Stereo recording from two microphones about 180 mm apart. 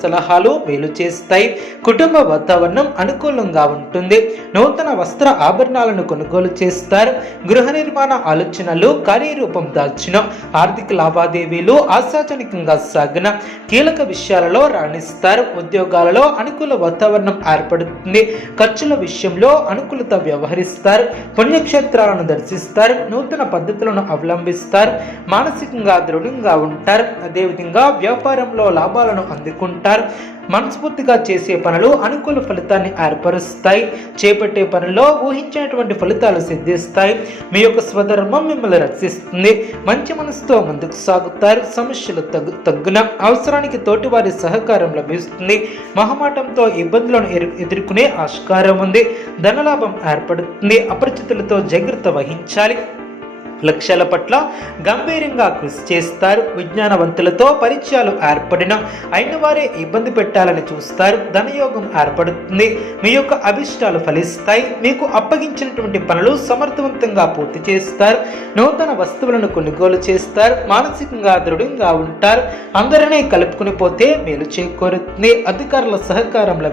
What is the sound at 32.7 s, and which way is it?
A man's voice, 5° left (ahead or behind).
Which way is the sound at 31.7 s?
20° left (ahead or behind).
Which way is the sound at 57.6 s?
5° right (ahead or behind).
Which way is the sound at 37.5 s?
10° right (ahead or behind).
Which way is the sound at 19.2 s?
5° left (ahead or behind).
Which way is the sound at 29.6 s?
5° left (ahead or behind).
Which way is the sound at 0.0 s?
Centre (ahead or behind).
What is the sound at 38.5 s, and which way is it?
A woman's voice, centre (ahead or behind).